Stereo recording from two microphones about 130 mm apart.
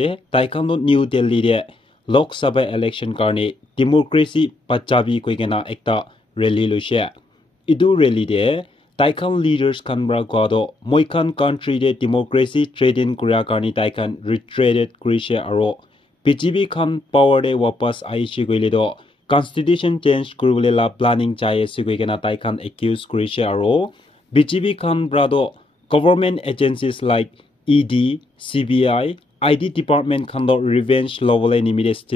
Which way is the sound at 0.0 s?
45° left (ahead or behind).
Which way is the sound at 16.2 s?
40° left (ahead or behind).